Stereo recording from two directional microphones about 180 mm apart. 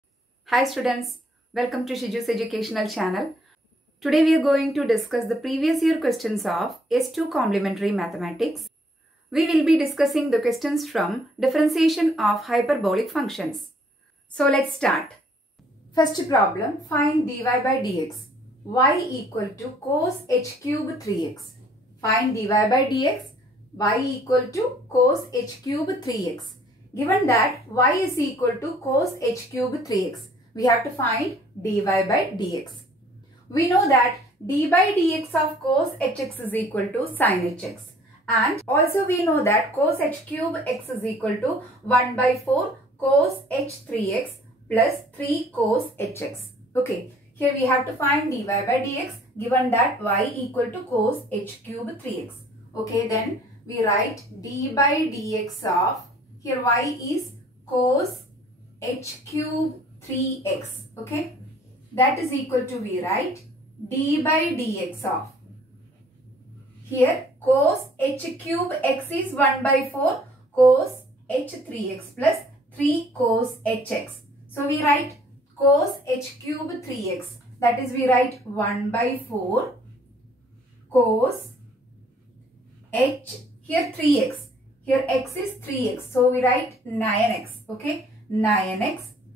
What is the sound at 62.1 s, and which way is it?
A woman's voice, 15° left (ahead or behind).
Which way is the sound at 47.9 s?
15° left (ahead or behind).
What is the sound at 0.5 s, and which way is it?
A woman's voice, centre (ahead or behind).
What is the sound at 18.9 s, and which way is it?
A woman's voice, 15° left (ahead or behind).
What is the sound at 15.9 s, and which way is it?
A woman's voice, 25° left (ahead or behind).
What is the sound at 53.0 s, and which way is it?
A woman's voice, 15° left (ahead or behind).